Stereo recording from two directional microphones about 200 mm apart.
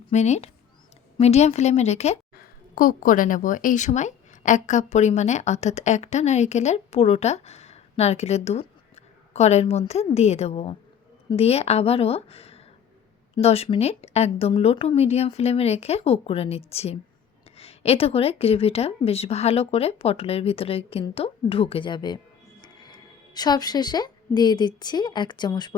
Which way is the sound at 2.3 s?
45° left (ahead or behind).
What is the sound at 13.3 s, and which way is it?
A woman's voice, 30° left (ahead or behind).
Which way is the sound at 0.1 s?
35° left (ahead or behind).